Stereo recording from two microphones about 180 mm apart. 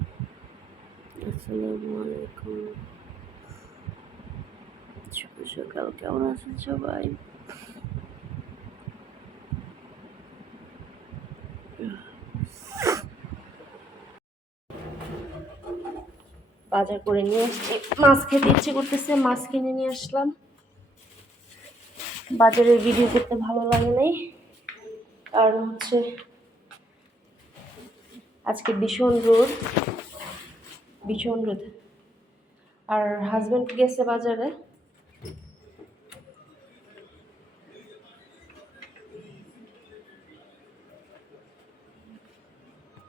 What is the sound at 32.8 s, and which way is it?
A woman's voice, 5° right (ahead or behind).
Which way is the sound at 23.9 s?
10° right (ahead or behind).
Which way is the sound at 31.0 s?
5° right (ahead or behind).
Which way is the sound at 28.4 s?
10° right (ahead or behind).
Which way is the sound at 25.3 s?
25° right (ahead or behind).